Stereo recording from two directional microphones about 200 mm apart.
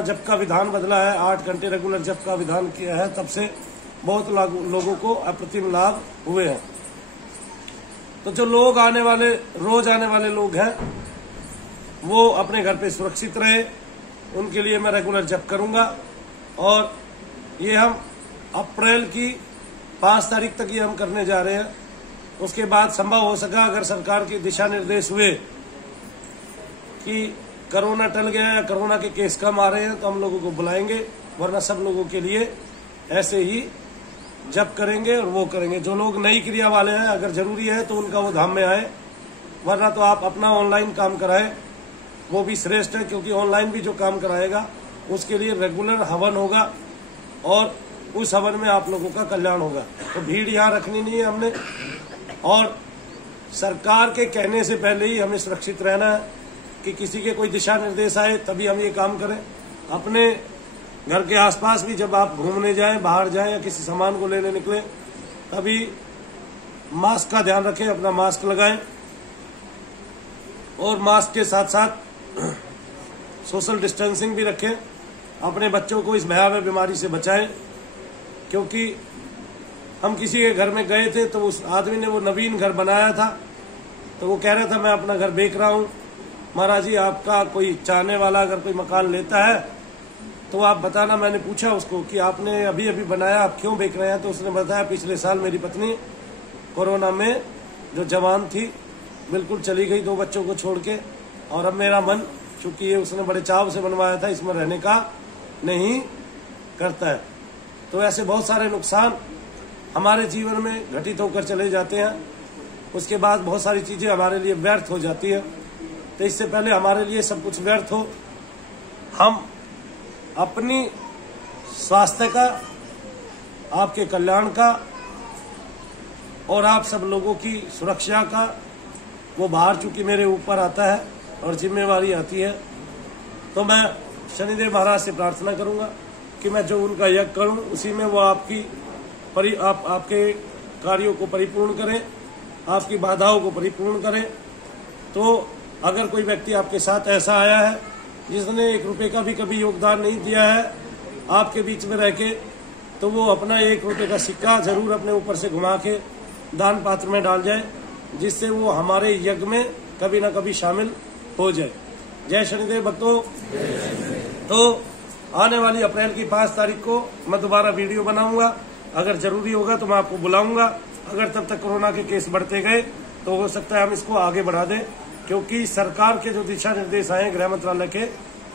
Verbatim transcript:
जब का विधान बदला है, आठ घंटे रेगुलर जब का विधान किया है, तब से बहुत लोगों को अप्रतिम लाभ हुए हैं। तो जो लोग आने वाले रोज आने वाले लोग हैं वो अपने घर पे सुरक्षित रहे, उनके लिए मैं रेगुलर जप करूंगा। और ये हम अप्रैल की पांच तारीख तक ये हम करने जा रहे हैं। उसके बाद संभव हो सका अगर सरकार के दिशा निर्देश हुए कि कोरोना टल गया है या कोरोना के केस कम आ रहे हैं तो हम लोगों को बुलाएंगे, वरना सब लोगों के लिए ऐसे ही जप करेंगे और वो करेंगे। जो लोग नई क्रिया वाले हैं अगर जरूरी है तो उनका वो धाम में आए, वरना तो आप अपना ऑनलाइन काम कराएं, वो भी श्रेष्ठ है। क्योंकि ऑनलाइन भी जो काम कराएगा उसके लिए रेगुलर हवन होगा और उस हवन में आप लोगों का कल्याण होगा। तो भीड़ यहाँ रखनी नहीं है हमने, और सरकार के कहने से पहले ही हमें सुरक्षित रहना है कि किसी के कोई दिशा निर्देश आए तभी हम ये काम करें। अपने घर के आसपास भी जब आप घूमने जाएं, बाहर जाएं या किसी सामान को लेने निकले, तभी मास्क का ध्यान रखें, अपना मास्क लगाएं और मास्क के साथ साथ सोशल डिस्टेंसिंग भी रखें। अपने बच्चों को इस भयावह बीमारी से बचाएं, क्योंकि हम किसी के घर में गए थे तो उस आदमी ने वो नवीन घर बनाया था, तो वो कह रहा था मैं अपना घर बेच रहा हूँ। महाराज जी, आपका कोई चाहने वाला अगर कोई मकान लेता है तो आप बताना। मैंने पूछा उसको कि आपने अभी अभी बनाया, आप क्यों बेच रहे हैं? तो उसने बताया पिछले साल मेरी पत्नी कोरोना में जो जवान थी बिल्कुल चली गई दो बच्चों को छोड़ के, और अब मेरा मन, चूंकि ये उसने बड़े चाव से बनवाया था, इसमें रहने का नहीं करता है। तो ऐसे बहुत सारे नुकसान हमारे जीवन में घटित होकर चले जाते हैं। उसके बाद बहुत सारी चीजें हमारे लिए व्यर्थ हो जाती है। तो इससे पहले हमारे लिए सब कुछ व्यर्थ हो, हम अपनी स्वास्थ्य का, आपके कल्याण का और आप सब लोगों की सुरक्षा का, वो बाहर चूंकि मेरे ऊपर आता है और जिम्मेवारी आती है, तो मैं शनिदेव महाराज से प्रार्थना करूंगा कि मैं जो उनका यज्ञ करूं उसी में वो आपकी परि, आप, आपके कार्यों को परिपूर्ण करें, आपकी बाधाओं को परिपूर्ण करें। तो अगर कोई व्यक्ति आपके साथ ऐसा आया है जिसने एक रुपए का भी कभी योगदान नहीं दिया है आपके बीच में रह के, तो वो अपना एक रुपए का सिक्का जरूर अपने ऊपर से घुमा के दान पात्र में डाल जाए, जिससे वो हमारे यज्ञ में कभी ना कभी शामिल हो जाए। जय शनिदेव भक्तों। तो आने वाली अप्रैल की पांच तारीख को मैं दोबारा वीडियो बनाऊंगा। अगर जरूरी होगा तो मैं आपको बुलाऊंगा। अगर तब तक कोरोना के केस बढ़ते गए तो हो सकता है हम इसको आगे बढ़ा दें, क्योंकि सरकार के जो दिशा निर्देश आए गृह मंत्रालय के,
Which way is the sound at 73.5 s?
20° right (ahead or behind).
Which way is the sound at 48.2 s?
20° right (ahead or behind).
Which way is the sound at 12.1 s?
20° right (ahead or behind).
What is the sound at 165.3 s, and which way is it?
A man's voice, 15° right (ahead or behind).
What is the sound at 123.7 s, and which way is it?
A man's voice, 20° right (ahead or behind).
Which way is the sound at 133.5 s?
20° right (ahead or behind).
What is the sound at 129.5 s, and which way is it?
A man's voice, 20° right (ahead or behind).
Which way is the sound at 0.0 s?
15° right (ahead or behind).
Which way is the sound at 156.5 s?
20° right (ahead or behind).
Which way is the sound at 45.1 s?
20° right (ahead or behind).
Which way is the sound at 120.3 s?
15° right (ahead or behind).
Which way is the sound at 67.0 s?
20° right (ahead or behind).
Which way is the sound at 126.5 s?
20° right (ahead or behind).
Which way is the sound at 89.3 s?
15° right (ahead or behind).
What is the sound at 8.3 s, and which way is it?
A man's voice, 15° right (ahead or behind).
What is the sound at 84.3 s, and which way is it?
A man's voice, 20° right (ahead or behind).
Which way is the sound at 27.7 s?
20° right (ahead or behind).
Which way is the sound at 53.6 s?
20° right (ahead or behind).